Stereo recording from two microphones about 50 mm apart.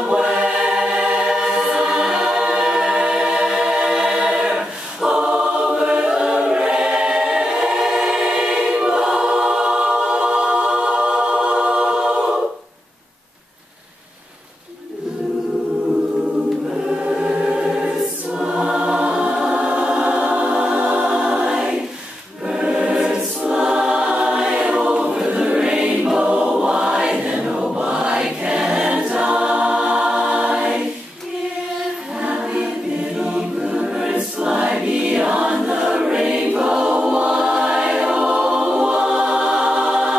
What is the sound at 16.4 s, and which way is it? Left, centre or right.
Choir, centre.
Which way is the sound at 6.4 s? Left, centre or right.
Centre.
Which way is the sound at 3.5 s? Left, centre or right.
Centre.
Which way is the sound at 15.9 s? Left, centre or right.
Centre.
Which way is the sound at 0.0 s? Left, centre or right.
Centre.